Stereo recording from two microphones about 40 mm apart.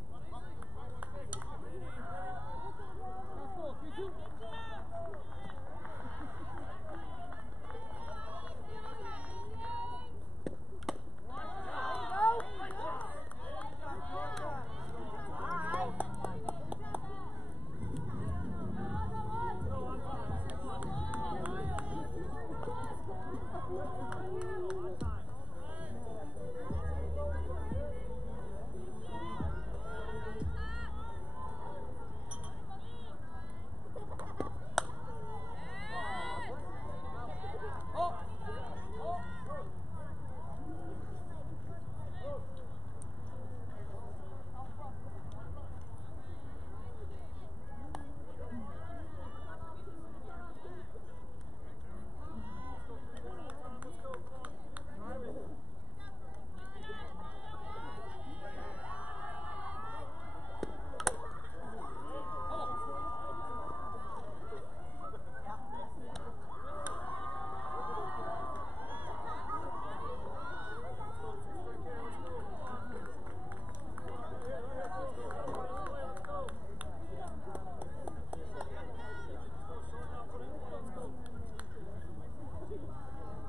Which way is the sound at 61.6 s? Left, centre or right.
Left.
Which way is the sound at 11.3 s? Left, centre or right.
Left.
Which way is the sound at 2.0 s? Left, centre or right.
Right.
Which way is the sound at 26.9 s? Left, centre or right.
Right.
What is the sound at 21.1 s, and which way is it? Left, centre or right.
Crowd, right.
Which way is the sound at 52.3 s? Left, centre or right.
Right.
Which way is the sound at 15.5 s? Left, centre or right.
Right.